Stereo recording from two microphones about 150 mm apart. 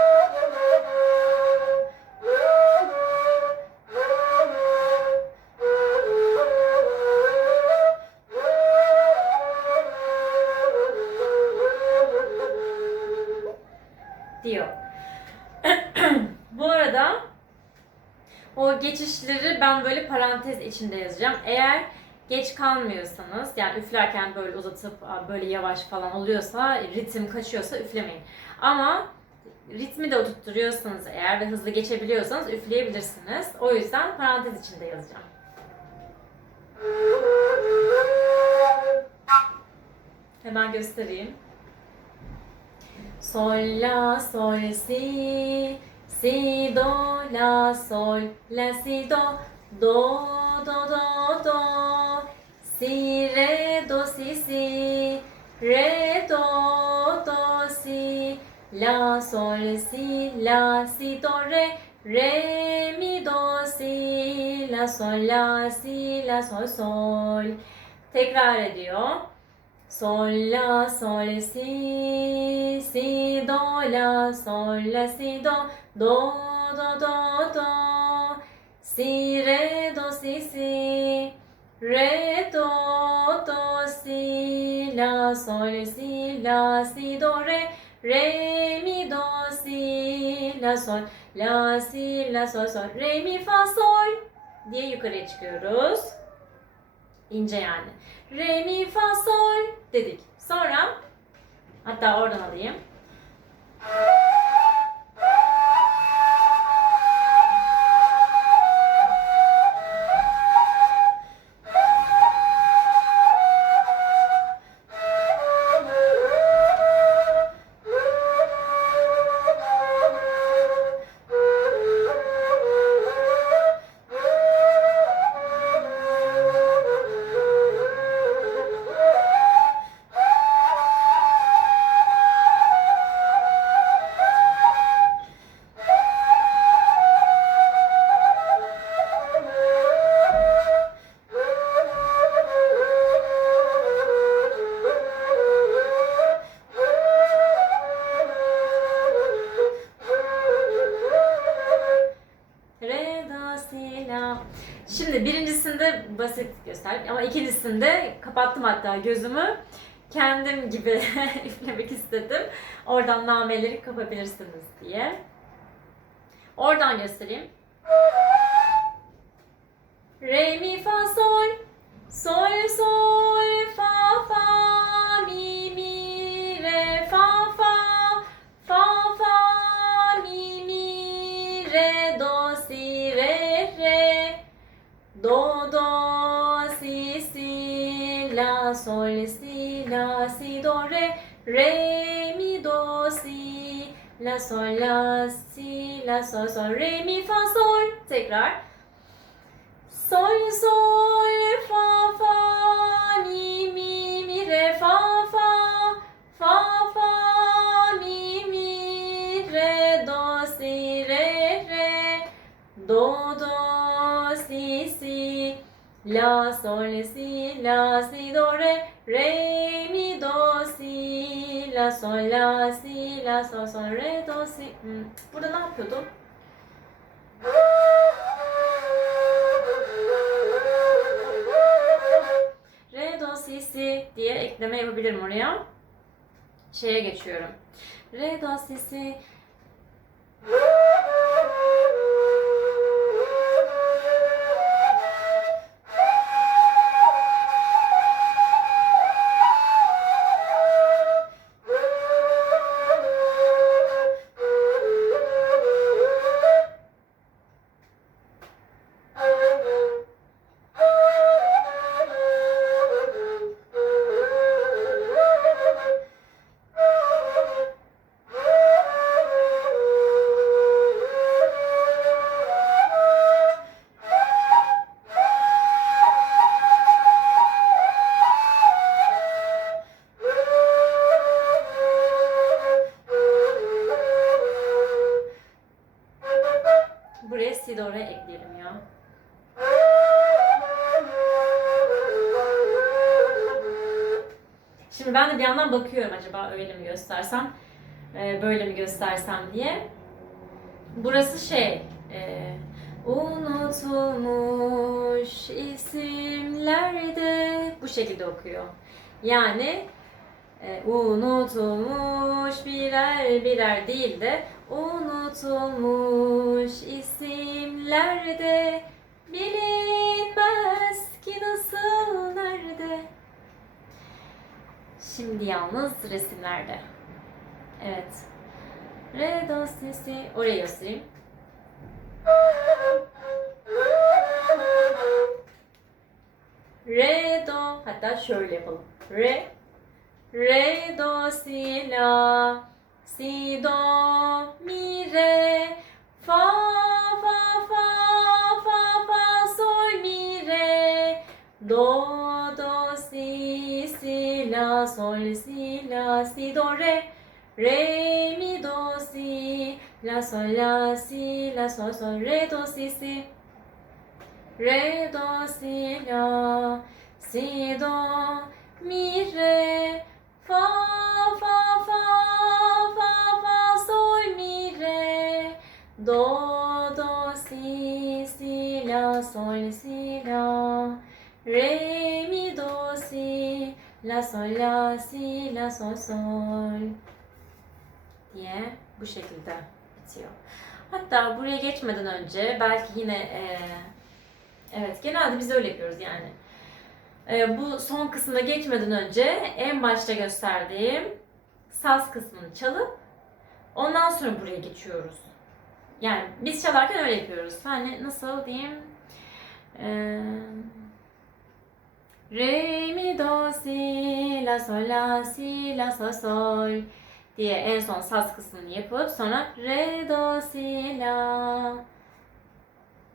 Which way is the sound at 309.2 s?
20° left (ahead or behind).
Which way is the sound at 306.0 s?
25° left (ahead or behind).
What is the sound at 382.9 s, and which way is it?
Female singing, 25° left (ahead or behind).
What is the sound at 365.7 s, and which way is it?
Female singing, 20° left (ahead or behind).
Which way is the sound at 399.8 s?
15° left (ahead or behind).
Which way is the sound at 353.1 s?
20° left (ahead or behind).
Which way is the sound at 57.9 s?
20° left (ahead or behind).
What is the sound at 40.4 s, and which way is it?
A woman's voice, 20° left (ahead or behind).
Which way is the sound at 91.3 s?
20° left (ahead or behind).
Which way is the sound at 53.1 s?
20° left (ahead or behind).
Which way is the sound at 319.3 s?
20° left (ahead or behind).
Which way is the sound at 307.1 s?
20° left (ahead or behind).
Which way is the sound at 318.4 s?
20° left (ahead or behind).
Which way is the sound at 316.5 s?
20° left (ahead or behind).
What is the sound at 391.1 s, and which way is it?
A woman's voice, 20° left (ahead or behind).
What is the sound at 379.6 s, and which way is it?
Female singing, 20° left (ahead or behind).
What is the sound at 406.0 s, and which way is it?
Female singing, 15° left (ahead or behind).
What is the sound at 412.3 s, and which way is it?
Female singing, 15° left (ahead or behind).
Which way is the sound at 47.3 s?
20° left (ahead or behind).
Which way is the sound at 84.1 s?
20° left (ahead or behind).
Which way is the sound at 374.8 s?
20° left (ahead or behind).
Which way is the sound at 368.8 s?
20° left (ahead or behind).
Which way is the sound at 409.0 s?
15° left (ahead or behind).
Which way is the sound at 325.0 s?
20° left (ahead or behind).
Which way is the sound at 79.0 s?
20° left (ahead or behind).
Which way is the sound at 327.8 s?
20° left (ahead or behind).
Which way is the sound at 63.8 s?
20° left (ahead or behind).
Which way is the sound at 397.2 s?
15° left (ahead or behind).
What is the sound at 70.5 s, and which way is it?
Female singing, 20° left (ahead or behind).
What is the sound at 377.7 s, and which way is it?
Music, 20° left (ahead or behind).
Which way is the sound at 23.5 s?
15° left (ahead or behind).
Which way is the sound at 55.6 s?
20° left (ahead or behind).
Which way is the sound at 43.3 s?
20° left (ahead or behind).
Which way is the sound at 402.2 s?
35° right (ahead or behind).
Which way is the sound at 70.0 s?
20° left (ahead or behind).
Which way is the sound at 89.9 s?
20° left (ahead or behind).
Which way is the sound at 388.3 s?
15° left (ahead or behind).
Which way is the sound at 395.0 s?
15° left (ahead or behind).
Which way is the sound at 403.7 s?
15° left (ahead or behind).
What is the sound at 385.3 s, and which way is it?
A woman's voice, 20° left (ahead or behind).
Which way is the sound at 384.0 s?
20° left (ahead or behind).